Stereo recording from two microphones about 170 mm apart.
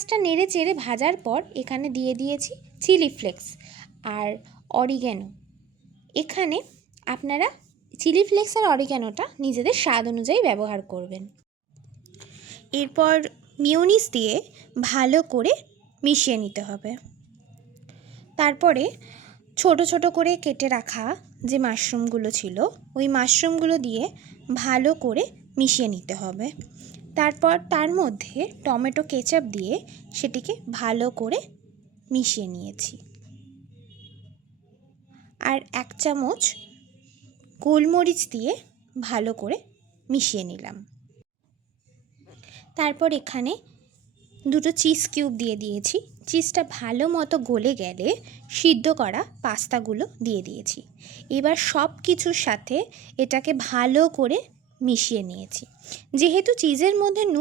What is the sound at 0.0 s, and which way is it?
Speech, 30° right (ahead or behind).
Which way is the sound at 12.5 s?
45° right (ahead or behind).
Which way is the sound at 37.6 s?
50° right (ahead or behind).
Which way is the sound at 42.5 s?
35° right (ahead or behind).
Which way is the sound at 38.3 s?
50° right (ahead or behind).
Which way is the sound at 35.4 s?
45° right (ahead or behind).